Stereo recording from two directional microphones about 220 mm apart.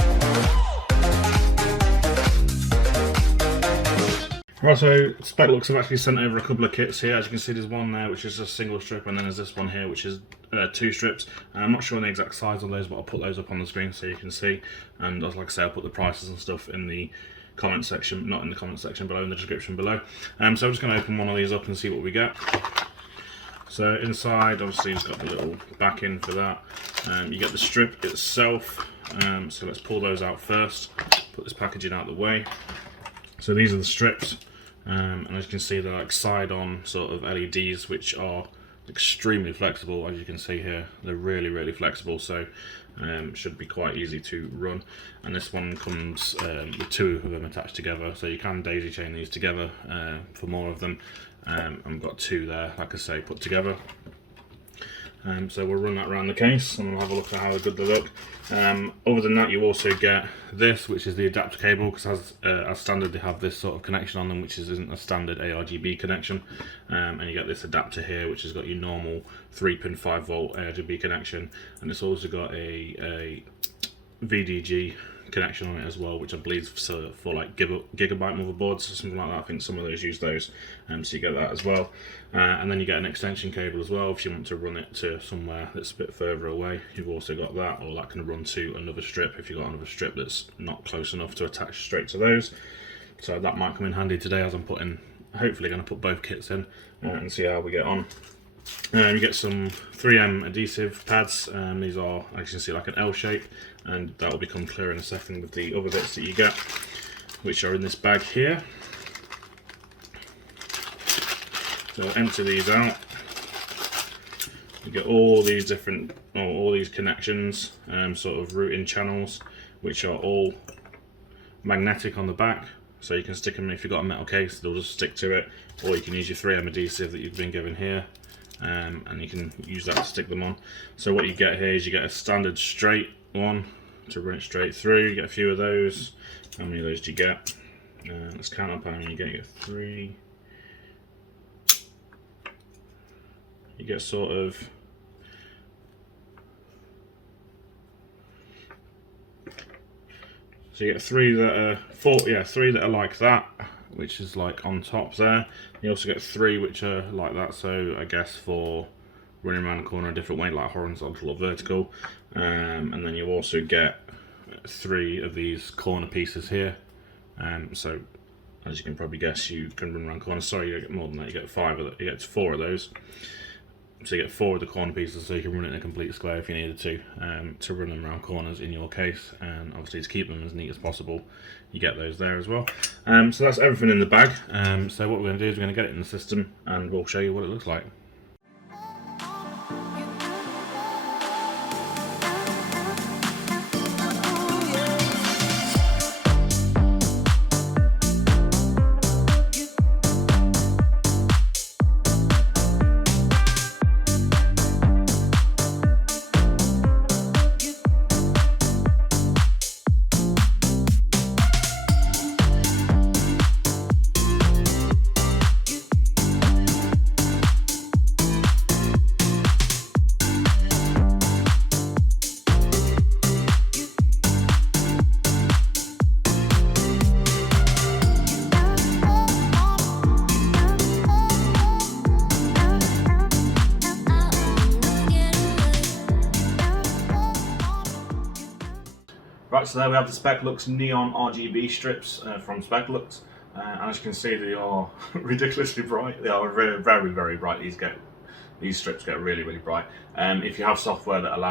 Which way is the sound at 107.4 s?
50° right (ahead or behind).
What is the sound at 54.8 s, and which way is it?
Speech, 50° right (ahead or behind).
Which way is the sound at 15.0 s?
50° right (ahead or behind).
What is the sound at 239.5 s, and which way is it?
Speech, 10° right (ahead or behind).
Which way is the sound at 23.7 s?
50° right (ahead or behind).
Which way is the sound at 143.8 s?
45° right (ahead or behind).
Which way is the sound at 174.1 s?
50° right (ahead or behind).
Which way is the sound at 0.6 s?
Centre (ahead or behind).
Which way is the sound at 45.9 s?
50° right (ahead or behind).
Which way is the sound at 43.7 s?
50° right (ahead or behind).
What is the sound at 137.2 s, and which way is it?
Speech, 45° right (ahead or behind).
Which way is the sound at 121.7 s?
50° right (ahead or behind).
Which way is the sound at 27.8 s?
45° right (ahead or behind).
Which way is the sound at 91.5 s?
50° right (ahead or behind).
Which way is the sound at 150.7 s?
45° right (ahead or behind).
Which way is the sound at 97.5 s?
40° right (ahead or behind).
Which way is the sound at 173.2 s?
50° right (ahead or behind).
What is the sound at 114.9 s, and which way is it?
Speech, 45° right (ahead or behind).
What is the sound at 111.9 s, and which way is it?
Speech, 50° right (ahead or behind).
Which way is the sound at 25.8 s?
50° right (ahead or behind).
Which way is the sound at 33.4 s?
45° right (ahead or behind).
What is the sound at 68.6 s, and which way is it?
Speech, 50° right (ahead or behind).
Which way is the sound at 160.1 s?
50° right (ahead or behind).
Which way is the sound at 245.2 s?
10° right (ahead or behind).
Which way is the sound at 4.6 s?
45° right (ahead or behind).